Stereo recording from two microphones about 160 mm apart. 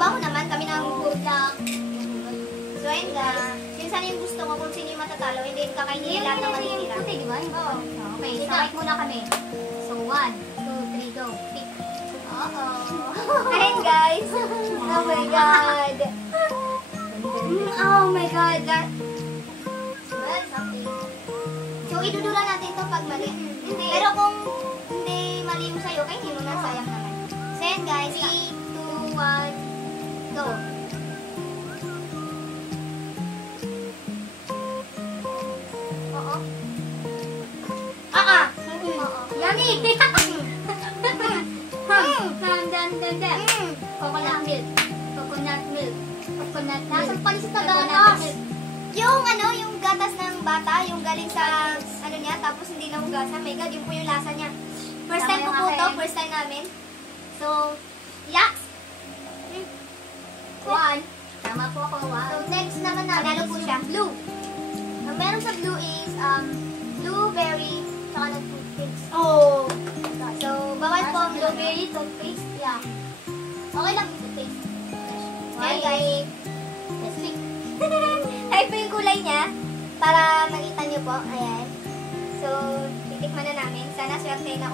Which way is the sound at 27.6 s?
Centre (ahead or behind).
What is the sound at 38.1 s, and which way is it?
Music, centre (ahead or behind).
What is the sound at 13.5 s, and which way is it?
Music, 5° left (ahead or behind).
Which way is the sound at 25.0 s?
Centre (ahead or behind).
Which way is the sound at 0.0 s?
Centre (ahead or behind).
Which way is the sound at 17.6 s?
5° left (ahead or behind).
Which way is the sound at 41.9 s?
Centre (ahead or behind).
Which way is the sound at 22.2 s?
Centre (ahead or behind).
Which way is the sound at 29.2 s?
20° left (ahead or behind).